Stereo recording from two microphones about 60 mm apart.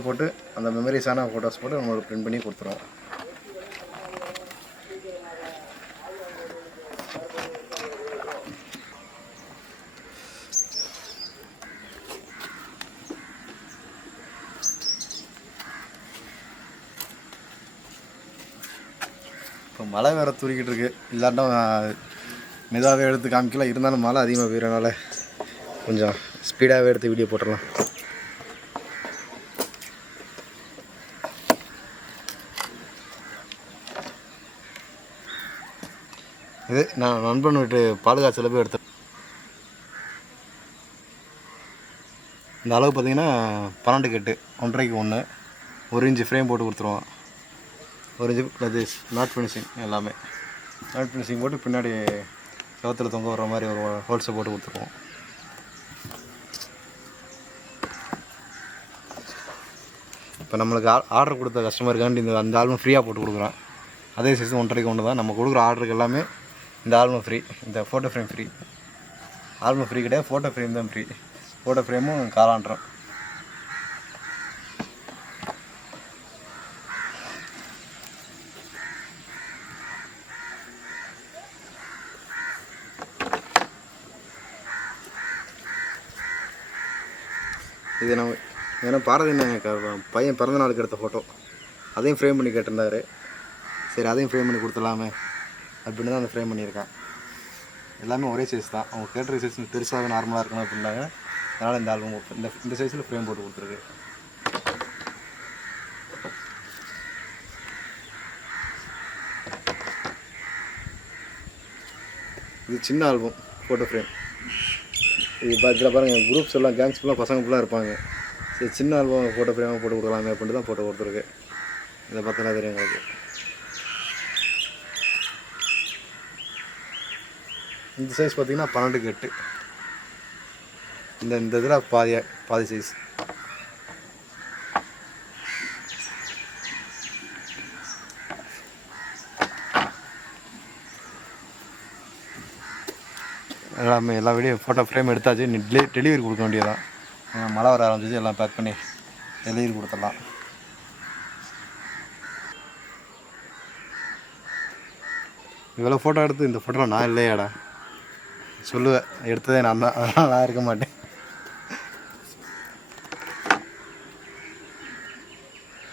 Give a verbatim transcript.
போட்டு அந்த மெமரிஸான ஃபோட்டோஸ் போட்டு நம்மளுக்கு பிரிண்ட் பண்ணி கொடுத்துருவோம். இப்போ மழை வேறு தூரிக்கிட்டு இருக்குது, இல்லாட்டா மெதுவாகவே எடுத்து காமிக்கலாம். இருந்தாலும் மழை அதிகமாக பெய்யறனால கொஞ்சம் ஸ்பீடாகவே எடுத்து வீடியோ போட்டுடலாம். இது நான் நண்பன் விட்டு பால் காய்ச்சல போய் எடுத்தேன். இந்த அளவு பார்த்திங்கன்னா பன்னெண்டு கெட்டு ஒன்றரைக்கு ஒன்று, ஒரு இன்ச்சு ஃப்ரேம் போட்டு கொடுத்துருவோம். ஒரு இன்ச்சு ப்ளஸ் மேட் ஃபினிஷிங் எல்லாமே மேட் ஃபினிஷிங் போட்டு பின்னாடி செவத்தில் தொங்க வர மாதிரி ஒரு ஹோல்ஸை போட்டு கொடுத்துருவோம். இப்போ நம்மளுக்கு ஆர்டர் கொடுத்த கஸ்டமருக்காண்டி இந்த அந்த ஆல்பம் ஃப்ரீயாக போட்டு கொடுக்குறோம். அதே சைஸ் ஒன்றரைக்கு ஒன்று தான். நம்ம கொடுக்குற ஆர்டருக்கு எல்லாமே இந்த ஆல்பம் ஃப்ரீ, இந்த photo frame free. Album free கிடையாது, ஃபோட்டோ ஃப்ரேம் தான் ஃப்ரீ. ஃபோட்டோ ஃப்ரேமும் காலாண்டுறோம். இது நம்ம ஏன்னா பாரதி பையன் பிறந்த நாளுக்கு எடுத்த ஃபோட்டோ, அதையும் ஃப்ரேம் பண்ணி கேட்டிருந்தாரு. சரி அதையும் ஃப்ரேம் பண்ணி கொடுத்துடலாமே அப்படின்னு தான் அந்த ஃப்ரேம் பண்ணியிருக்கேன். எல்லாமே ஒரே சைஸ் தான். அவங்க கேட்டுற சைஸ் பெருசாகவே நார்மலாக இருக்கணும் அப்படின்னாங்க. அதனால் இந்த ஆல்பம் இந்த இந்த சைஸில் ஃப்ரேம் போட்டு கொடுத்துருக்கு. இது சின்ன ஆல்பம் ஃபோட்டோ ஃப்ரேம். இது இதில் பாருங்கள், குரூப்ஸ் எல்லாம் கேங்ஸ் ஃபுல்லாக பசங்க ஃபுல்லாக இருப்பாங்க. சரி சின்ன ஆல்பம் ஃபோட்டோ ஃப்ரேமாக போட்டு கொடுக்கலாமே அப்படின்ட்டு தான் போட்டோ கொடுத்துருக்கு. இதை பார்த்தோன்னா தெரியும் எங்களுக்கு. இந்த சைஸ் பார்த்திங்கன்னா பன்னெண்டுக்கு எட்டு. இந்த இந்த இதில் பாதி பாதி சைஸ். எல்லாமே எல்லா வீடியோ ஃபோட்டோ ஃப்ரேம் எடுத்தாச்சு. நீ டெலி டெலிவரி கொடுக்க வேண்டியதான். மழை வர ஆரம்பிச்சிச்சு, எல்லாம் பேக் பண்ணி டெலிவரி கொடுத்துடலாம். இவ்வளோ ஃபோட்டோ எடுத்து இந்த ஃபோட்டோவில் நான் இல்லையாடா சொல்லுவேன். எடுத்ததே நான் தான், அதனால் நான் இருக்க மாட்டேன்.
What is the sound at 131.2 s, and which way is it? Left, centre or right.
Speech, centre.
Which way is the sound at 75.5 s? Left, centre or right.
Right.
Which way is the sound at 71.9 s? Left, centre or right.
Right.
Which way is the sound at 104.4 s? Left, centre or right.
Left.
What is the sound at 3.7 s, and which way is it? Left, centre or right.
Run, centre.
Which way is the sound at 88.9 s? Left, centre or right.
Centre.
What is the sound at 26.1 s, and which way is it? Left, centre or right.
A man's voice, centre.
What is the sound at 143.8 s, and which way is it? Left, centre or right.
Speech, right.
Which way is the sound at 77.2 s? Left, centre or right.
Centre.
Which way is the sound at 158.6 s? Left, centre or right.
Centre.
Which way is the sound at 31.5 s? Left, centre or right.
Centre.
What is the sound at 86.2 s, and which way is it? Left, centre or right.
Crow, right.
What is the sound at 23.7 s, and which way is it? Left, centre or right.
Speech, centre.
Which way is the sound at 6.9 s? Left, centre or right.
Centre.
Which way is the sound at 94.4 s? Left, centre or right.
Right.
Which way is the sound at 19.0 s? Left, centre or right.
Left.